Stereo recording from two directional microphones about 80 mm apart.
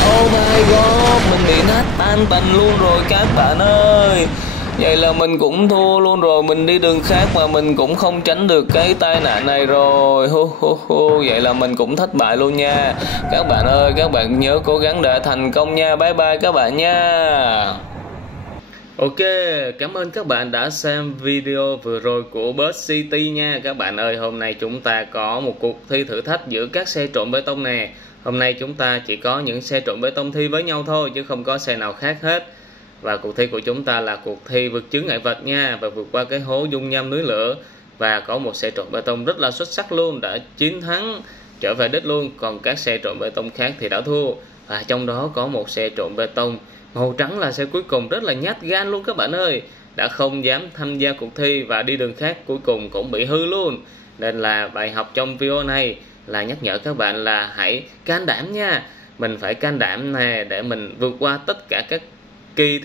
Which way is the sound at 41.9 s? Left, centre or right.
Right.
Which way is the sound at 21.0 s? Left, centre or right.
Right.